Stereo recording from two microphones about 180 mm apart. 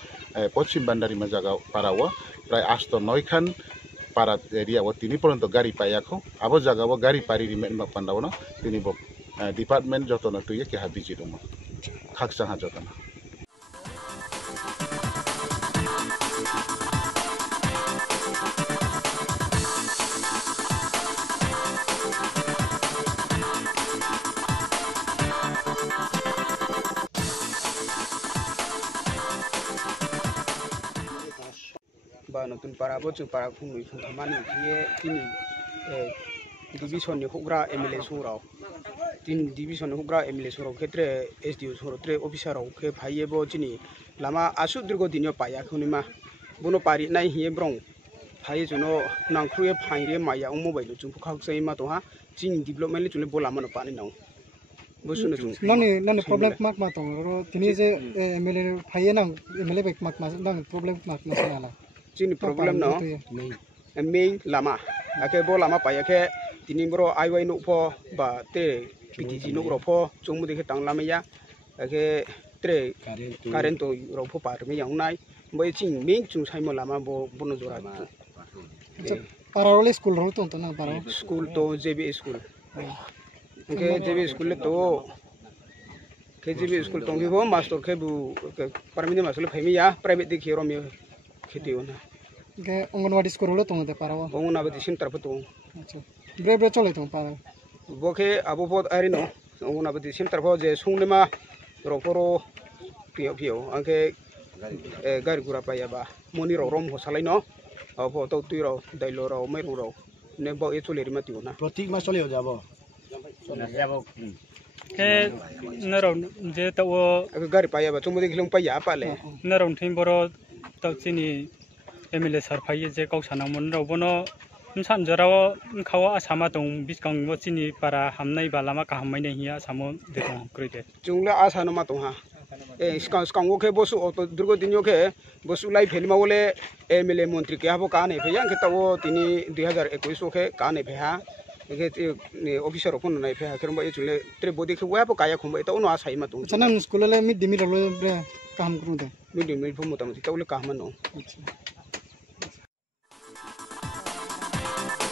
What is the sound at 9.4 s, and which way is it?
Speech, 10° right (ahead or behind).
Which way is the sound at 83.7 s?
5° right (ahead or behind).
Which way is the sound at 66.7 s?
5° right (ahead or behind).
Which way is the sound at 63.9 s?
5° right (ahead or behind).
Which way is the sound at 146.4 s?
40° right (ahead or behind).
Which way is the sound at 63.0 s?
50° right (ahead or behind).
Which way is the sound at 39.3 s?
5° right (ahead or behind).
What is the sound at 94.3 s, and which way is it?
Speech, 5° right (ahead or behind).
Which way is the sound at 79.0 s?
50° right (ahead or behind).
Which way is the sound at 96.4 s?
50° right (ahead or behind).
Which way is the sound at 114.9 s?
10° left (ahead or behind).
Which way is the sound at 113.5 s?
60° left (ahead or behind).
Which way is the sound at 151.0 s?
55° right (ahead or behind).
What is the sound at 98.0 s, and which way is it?
Speech, 5° right (ahead or behind).